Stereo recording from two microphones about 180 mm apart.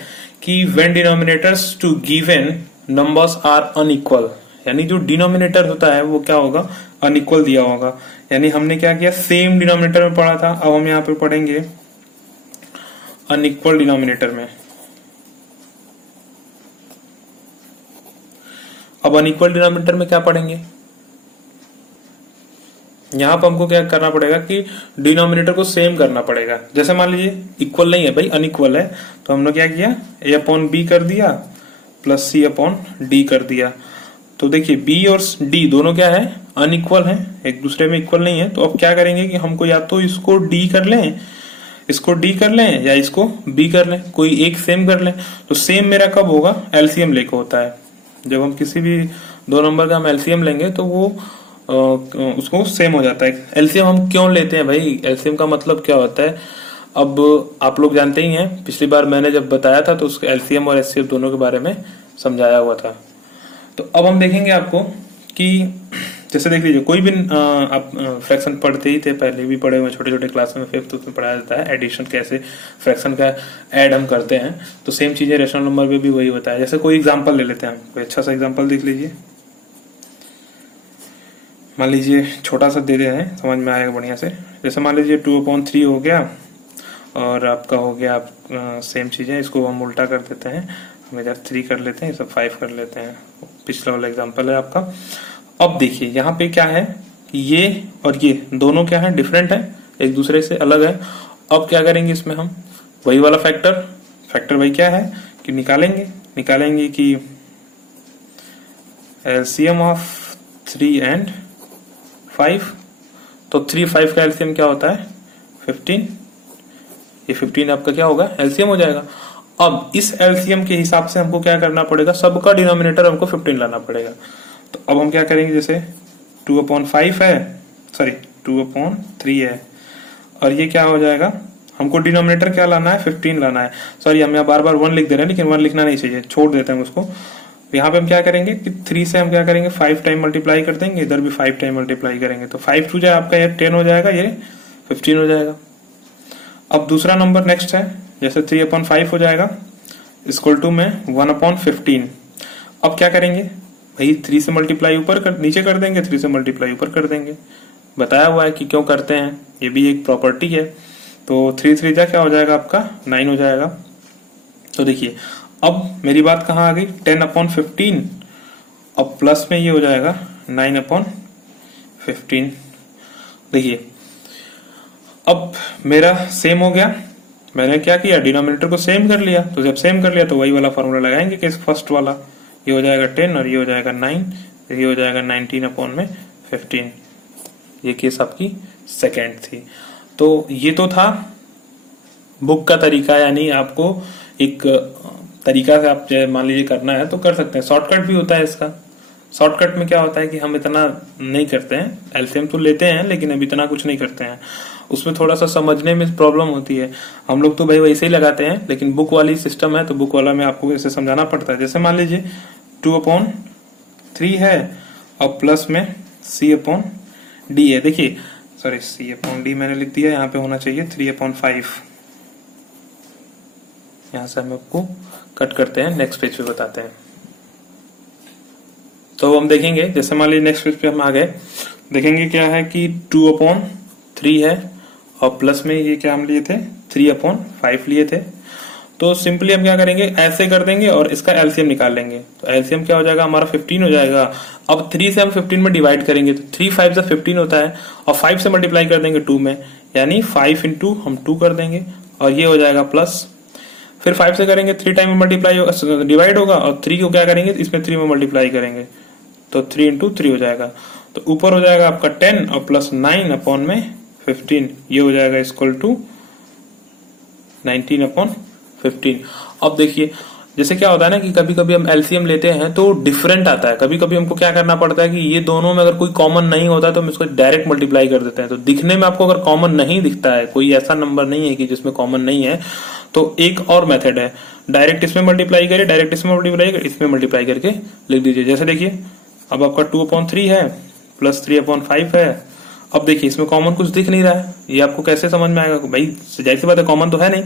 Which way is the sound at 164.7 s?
45° left (ahead or behind).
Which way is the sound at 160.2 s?
35° left (ahead or behind).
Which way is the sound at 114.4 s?
30° left (ahead or behind).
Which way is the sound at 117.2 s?
40° left (ahead or behind).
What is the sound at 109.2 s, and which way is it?
Speech, 45° left (ahead or behind).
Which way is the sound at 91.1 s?
60° left (ahead or behind).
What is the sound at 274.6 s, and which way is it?
Speech, 30° left (ahead or behind).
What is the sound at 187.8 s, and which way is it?
Speech, 30° left (ahead or behind).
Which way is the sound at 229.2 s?
35° left (ahead or behind).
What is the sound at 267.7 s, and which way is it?
A man's voice, 40° left (ahead or behind).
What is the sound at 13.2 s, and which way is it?
Speech, 45° left (ahead or behind).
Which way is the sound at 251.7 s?
40° left (ahead or behind).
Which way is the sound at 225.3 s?
30° left (ahead or behind).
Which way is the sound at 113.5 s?
30° left (ahead or behind).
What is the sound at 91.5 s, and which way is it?
Speech, 50° left (ahead or behind).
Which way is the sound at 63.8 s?
45° left (ahead or behind).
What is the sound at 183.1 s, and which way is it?
Speech, 40° left (ahead or behind).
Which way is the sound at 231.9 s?
45° left (ahead or behind).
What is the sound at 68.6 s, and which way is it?
Speech, 40° left (ahead or behind).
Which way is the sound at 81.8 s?
50° left (ahead or behind).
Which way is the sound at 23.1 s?
35° left (ahead or behind).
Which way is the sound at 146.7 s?
45° left (ahead or behind).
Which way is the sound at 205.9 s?
30° left (ahead or behind).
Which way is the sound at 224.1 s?
40° left (ahead or behind).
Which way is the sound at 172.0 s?
45° left (ahead or behind).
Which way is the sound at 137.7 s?
45° left (ahead or behind).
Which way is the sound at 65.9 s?
50° left (ahead or behind).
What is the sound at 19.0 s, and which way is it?
A man's voice, 40° left (ahead or behind).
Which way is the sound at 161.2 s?
45° left (ahead or behind).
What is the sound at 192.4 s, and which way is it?
A man's voice, 30° left (ahead or behind).